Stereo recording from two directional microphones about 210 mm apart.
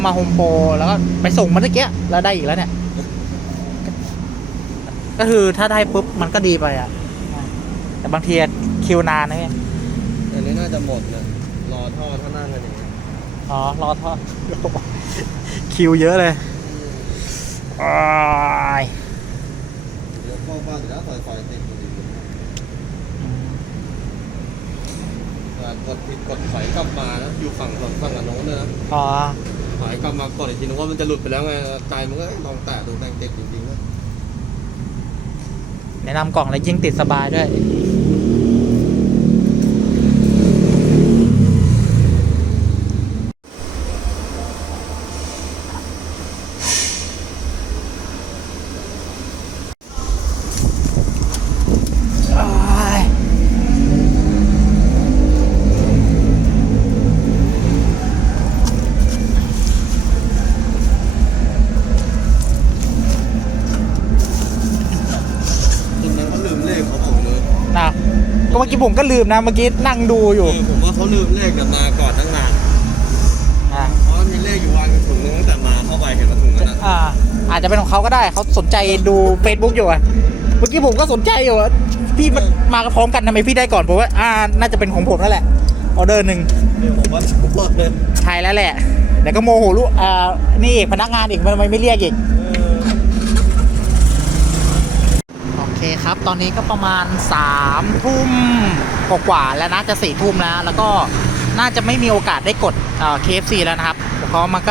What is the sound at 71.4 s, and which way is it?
Speech, 50° left (ahead or behind).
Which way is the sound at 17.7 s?
5° right (ahead or behind).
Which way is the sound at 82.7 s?
5° left (ahead or behind).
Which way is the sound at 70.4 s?
35° left (ahead or behind).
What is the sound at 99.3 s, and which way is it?
Speech, 5° right (ahead or behind).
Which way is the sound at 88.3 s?
5° right (ahead or behind).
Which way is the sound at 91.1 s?
35° left (ahead or behind).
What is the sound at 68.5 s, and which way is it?
Speech, centre (ahead or behind).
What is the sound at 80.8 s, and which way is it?
Speech, 25° left (ahead or behind).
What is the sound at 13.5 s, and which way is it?
Speech, 20° right (ahead or behind).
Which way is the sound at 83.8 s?
Centre (ahead or behind).